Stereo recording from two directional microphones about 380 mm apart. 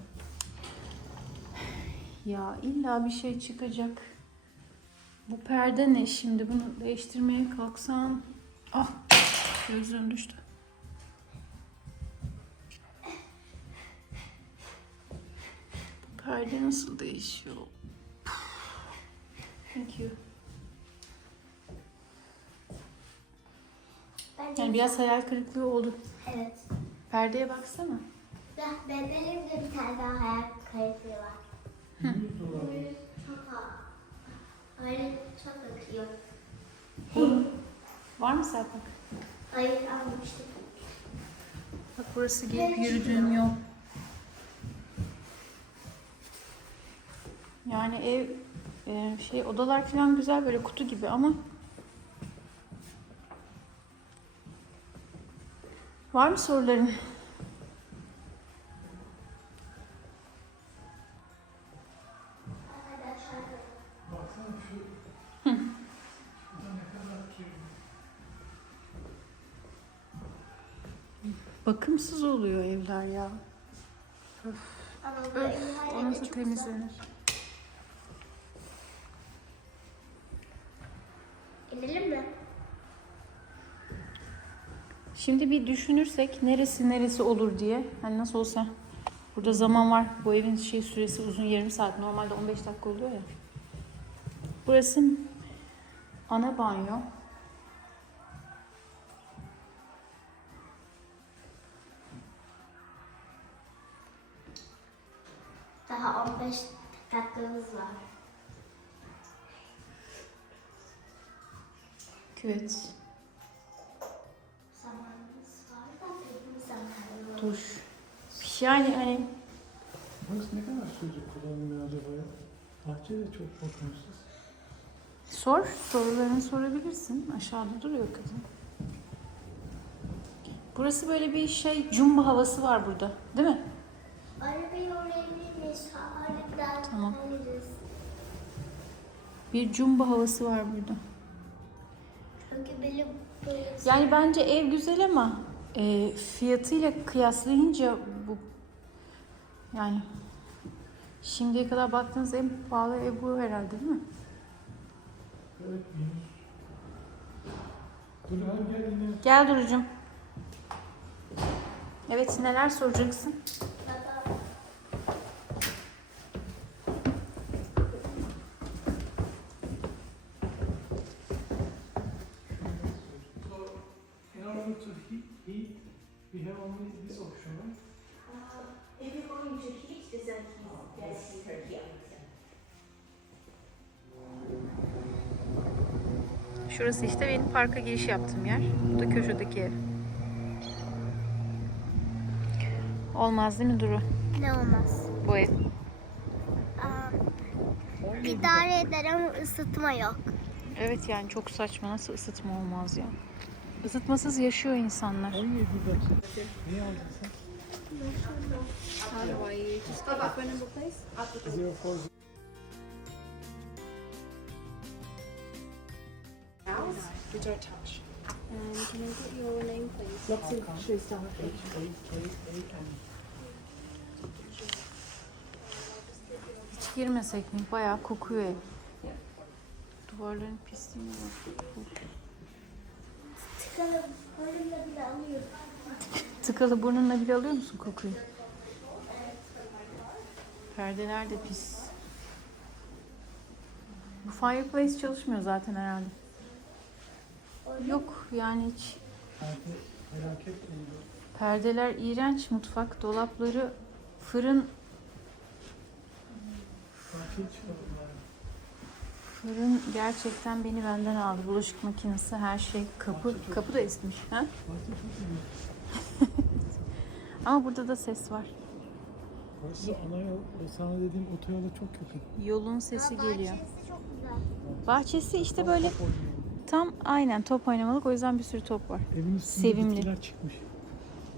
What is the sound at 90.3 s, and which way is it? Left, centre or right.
A woman's voice, right.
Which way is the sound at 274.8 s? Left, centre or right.
Centre.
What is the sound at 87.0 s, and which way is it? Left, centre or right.
A woman's voice, centre.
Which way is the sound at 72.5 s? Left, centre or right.
Right.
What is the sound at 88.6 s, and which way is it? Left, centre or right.
Speech, centre.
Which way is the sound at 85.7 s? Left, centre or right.
Right.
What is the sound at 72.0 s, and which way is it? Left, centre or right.
Speech, centre.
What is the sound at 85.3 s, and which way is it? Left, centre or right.
Speech, centre.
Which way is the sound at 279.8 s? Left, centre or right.
Centre.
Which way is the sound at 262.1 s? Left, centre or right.
Centre.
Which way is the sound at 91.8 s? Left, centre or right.
Centre.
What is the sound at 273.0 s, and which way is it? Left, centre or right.
A woman's voice, left.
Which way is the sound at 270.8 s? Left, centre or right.
Centre.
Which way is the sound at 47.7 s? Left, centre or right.
Centre.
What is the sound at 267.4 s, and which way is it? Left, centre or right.
Speech, centre.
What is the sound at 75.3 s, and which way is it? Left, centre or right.
A woman's voice, centre.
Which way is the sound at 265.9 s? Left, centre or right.
Centre.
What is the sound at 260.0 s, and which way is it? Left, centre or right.
Speech, centre.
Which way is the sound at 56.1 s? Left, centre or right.
Centre.